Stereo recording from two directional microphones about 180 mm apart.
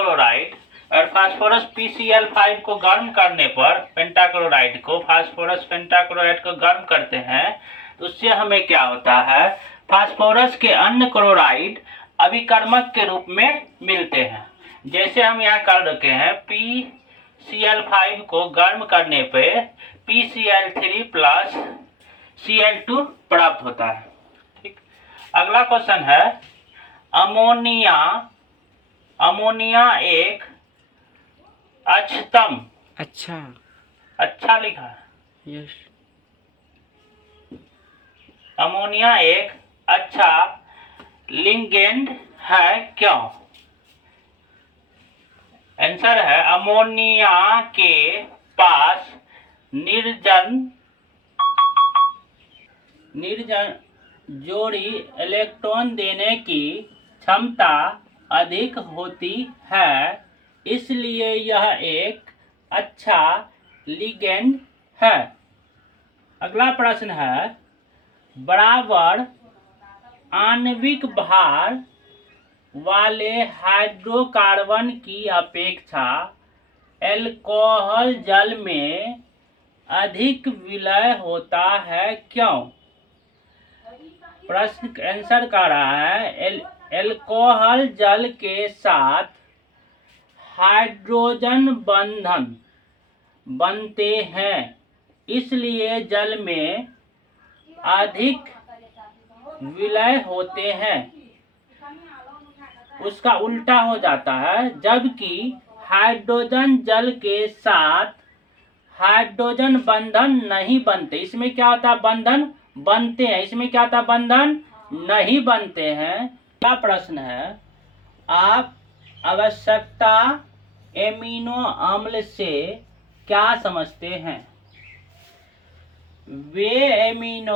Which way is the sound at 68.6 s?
25° right (ahead or behind).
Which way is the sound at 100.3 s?
40° right (ahead or behind).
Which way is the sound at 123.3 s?
10° right (ahead or behind).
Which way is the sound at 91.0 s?
35° right (ahead or behind).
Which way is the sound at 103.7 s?
20° right (ahead or behind).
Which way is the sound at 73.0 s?
20° right (ahead or behind).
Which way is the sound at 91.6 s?
20° right (ahead or behind).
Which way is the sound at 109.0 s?
20° right (ahead or behind).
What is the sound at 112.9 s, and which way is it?
Speech, 20° right (ahead or behind).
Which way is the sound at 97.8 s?
20° right (ahead or behind).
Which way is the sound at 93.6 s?
15° right (ahead or behind).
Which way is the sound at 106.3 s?
15° right (ahead or behind).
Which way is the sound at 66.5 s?
50° right (ahead or behind).